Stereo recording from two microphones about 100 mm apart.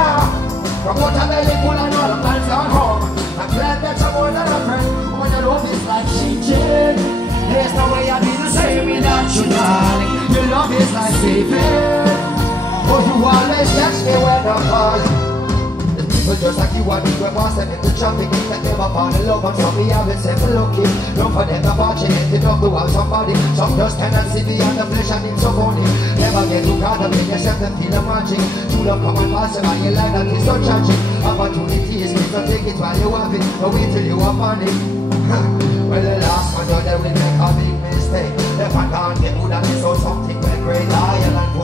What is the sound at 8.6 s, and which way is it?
Music, 15° right (ahead or behind).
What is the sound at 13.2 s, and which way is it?
Music, 45° left (ahead or behind).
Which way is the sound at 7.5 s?
30° right (ahead or behind).